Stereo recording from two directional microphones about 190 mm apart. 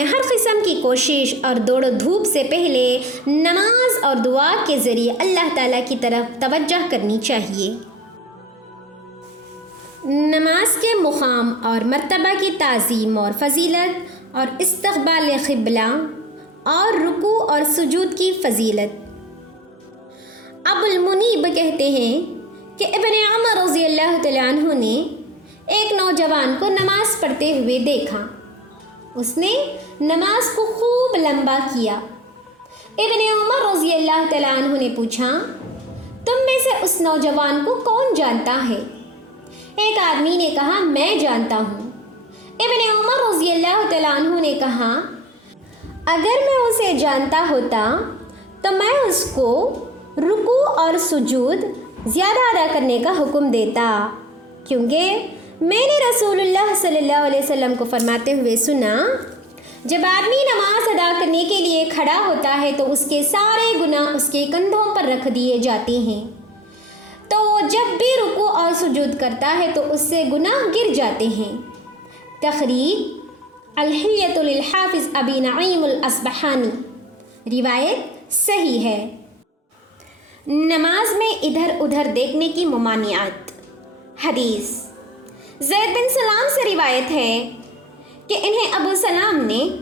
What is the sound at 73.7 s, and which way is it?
A woman's voice, 35° right (ahead or behind).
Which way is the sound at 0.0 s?
40° right (ahead or behind).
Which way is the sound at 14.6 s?
45° right (ahead or behind).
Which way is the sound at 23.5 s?
45° right (ahead or behind).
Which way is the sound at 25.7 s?
45° right (ahead or behind).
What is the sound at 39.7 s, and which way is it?
A woman's voice, 35° right (ahead or behind).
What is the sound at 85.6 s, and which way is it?
A woman's voice, 30° right (ahead or behind).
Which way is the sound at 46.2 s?
30° right (ahead or behind).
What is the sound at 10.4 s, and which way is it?
A woman's voice, 45° right (ahead or behind).